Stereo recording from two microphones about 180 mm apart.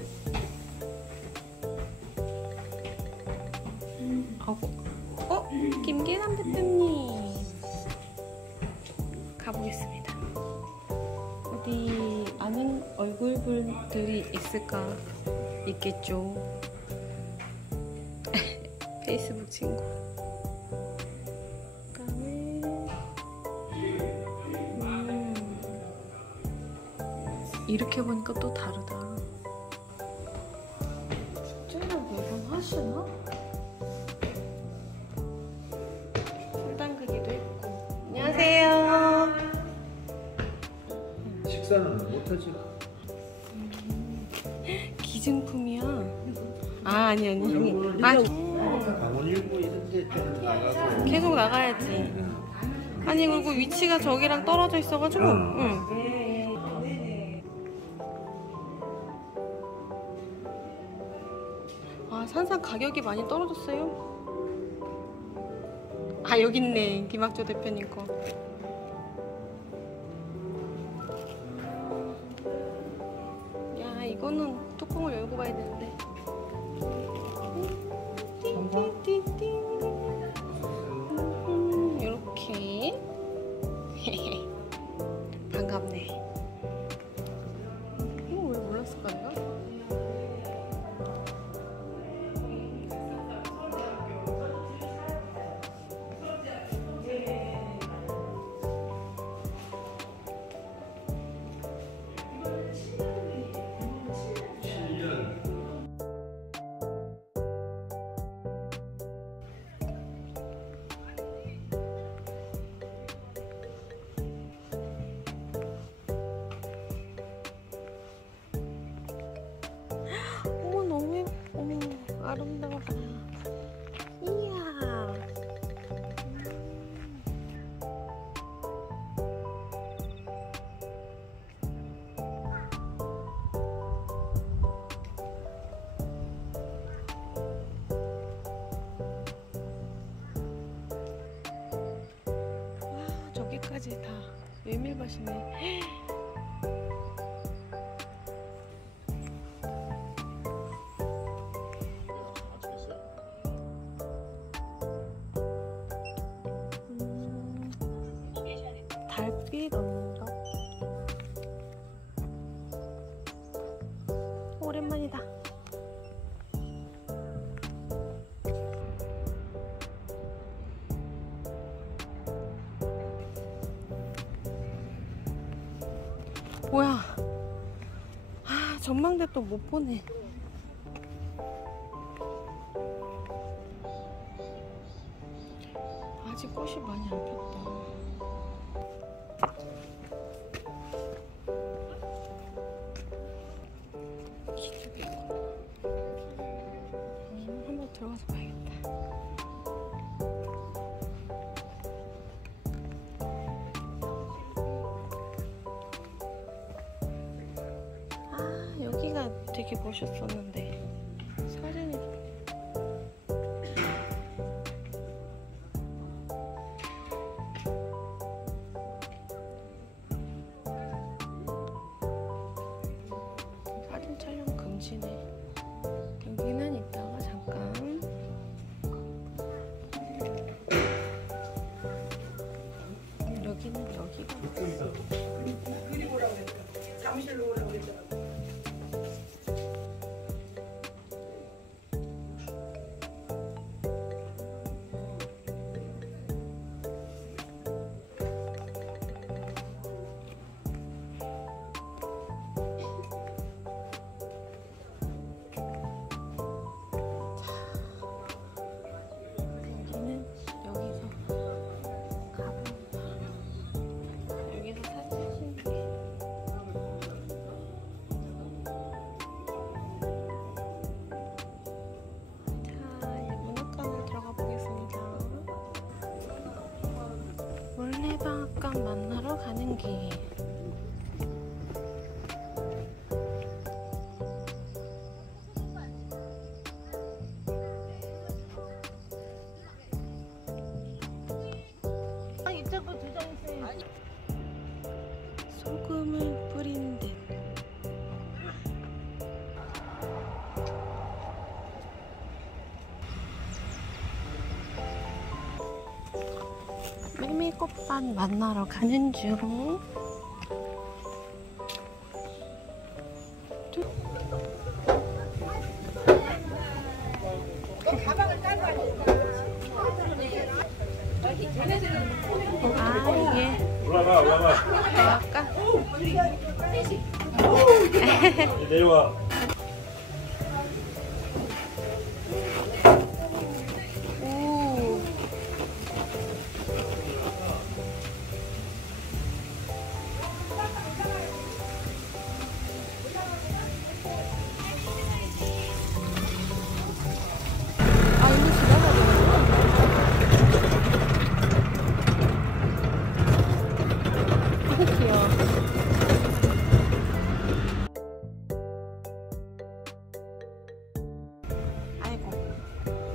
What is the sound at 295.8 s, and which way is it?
Music, 25° right (ahead or behind).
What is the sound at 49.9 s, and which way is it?
Speech, 70° right (ahead or behind).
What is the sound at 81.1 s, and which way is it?
Music, centre (ahead or behind).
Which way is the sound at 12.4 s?
30° right (ahead or behind).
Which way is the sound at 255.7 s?
Centre (ahead or behind).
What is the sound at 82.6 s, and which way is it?
Music, 60° right (ahead or behind).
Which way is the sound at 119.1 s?
Centre (ahead or behind).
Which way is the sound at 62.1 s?
Centre (ahead or behind).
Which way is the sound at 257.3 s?
15° right (ahead or behind).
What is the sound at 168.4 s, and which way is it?
Music, centre (ahead or behind).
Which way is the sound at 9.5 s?
5° right (ahead or behind).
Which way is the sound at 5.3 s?
30° right (ahead or behind).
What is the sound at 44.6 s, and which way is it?
Music, 5° left (ahead or behind).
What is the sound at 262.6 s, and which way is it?
Music, 5° right (ahead or behind).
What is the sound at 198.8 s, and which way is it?
Music, centre (ahead or behind).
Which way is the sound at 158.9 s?
5° left (ahead or behind).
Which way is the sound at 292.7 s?
15° right (ahead or behind).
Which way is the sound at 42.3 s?
55° left (ahead or behind).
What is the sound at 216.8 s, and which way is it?
Music, centre (ahead or behind).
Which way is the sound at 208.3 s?
20° right (ahead or behind).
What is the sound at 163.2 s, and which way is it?
Music, centre (ahead or behind).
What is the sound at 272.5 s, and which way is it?
Music, centre (ahead or behind).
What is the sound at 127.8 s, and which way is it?
Music, centre (ahead or behind).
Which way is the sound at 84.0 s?
20° right (ahead or behind).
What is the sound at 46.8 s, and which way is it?
Speech, centre (ahead or behind).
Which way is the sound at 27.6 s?
25° right (ahead or behind).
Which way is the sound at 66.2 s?
5° right (ahead or behind).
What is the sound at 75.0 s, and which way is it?
Speech, 10° right (ahead or behind).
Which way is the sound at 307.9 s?
10° right (ahead or behind).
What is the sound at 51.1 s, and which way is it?
A woman's voice, 10° right (ahead or behind).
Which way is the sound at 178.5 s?
10° left (ahead or behind).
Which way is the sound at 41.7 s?
60° left (ahead or behind).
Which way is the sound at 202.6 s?
Centre (ahead or behind).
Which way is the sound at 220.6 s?
Centre (ahead or behind).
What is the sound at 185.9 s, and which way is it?
Music, centre (ahead or behind).